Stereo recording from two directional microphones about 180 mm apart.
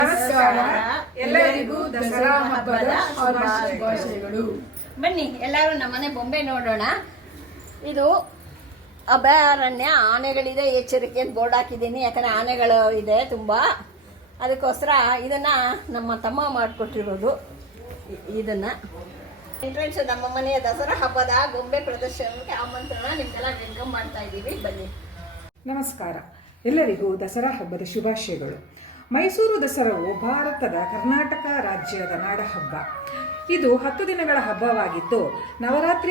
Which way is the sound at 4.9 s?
Centre (ahead or behind).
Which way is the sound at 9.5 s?
20° right (ahead or behind).